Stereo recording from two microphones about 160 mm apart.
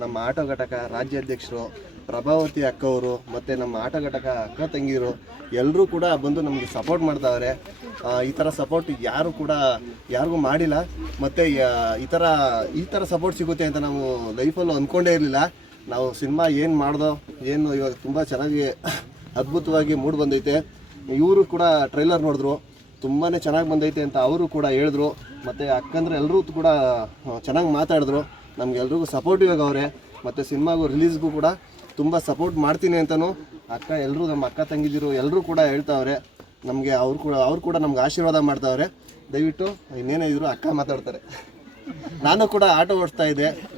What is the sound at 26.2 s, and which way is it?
Speech, 40° right (ahead or behind).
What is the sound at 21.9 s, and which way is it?
Speech, 30° right (ahead or behind).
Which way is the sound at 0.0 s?
30° right (ahead or behind).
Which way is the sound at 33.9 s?
30° right (ahead or behind).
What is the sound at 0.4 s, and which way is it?
Speech, 20° right (ahead or behind).